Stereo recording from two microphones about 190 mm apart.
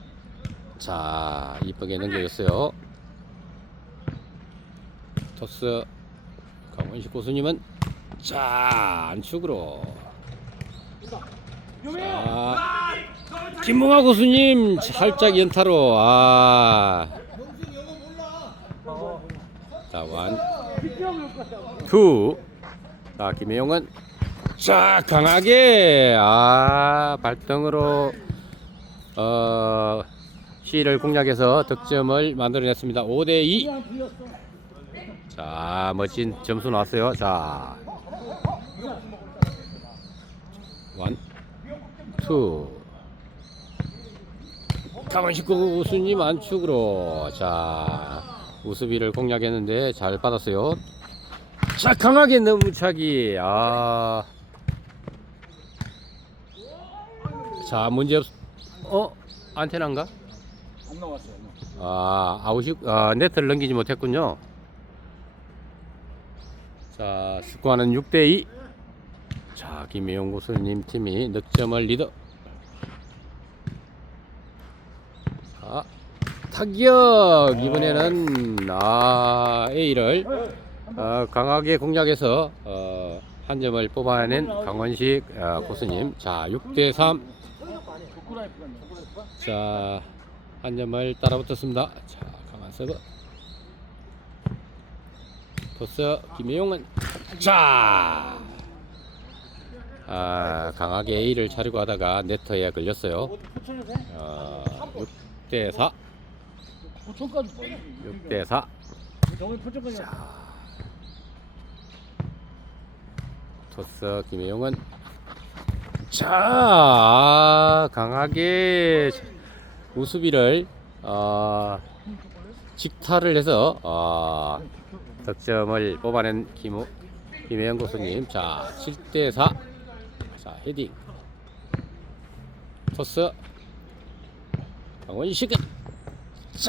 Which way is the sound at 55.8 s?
25° left (ahead or behind).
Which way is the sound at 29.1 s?
25° right (ahead or behind).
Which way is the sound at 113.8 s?
10° right (ahead or behind).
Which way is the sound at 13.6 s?
35° right (ahead or behind).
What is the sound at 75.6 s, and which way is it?
Speech, 20° right (ahead or behind).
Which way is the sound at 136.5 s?
25° right (ahead or behind).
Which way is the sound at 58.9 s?
10° right (ahead or behind).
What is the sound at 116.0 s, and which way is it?
Speech, 25° right (ahead or behind).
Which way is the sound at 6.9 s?
30° right (ahead or behind).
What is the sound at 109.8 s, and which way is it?
Speech, 15° right (ahead or behind).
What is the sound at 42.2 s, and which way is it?
Speech, 20° right (ahead or behind).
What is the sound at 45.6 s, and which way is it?
Speech, 30° right (ahead or behind).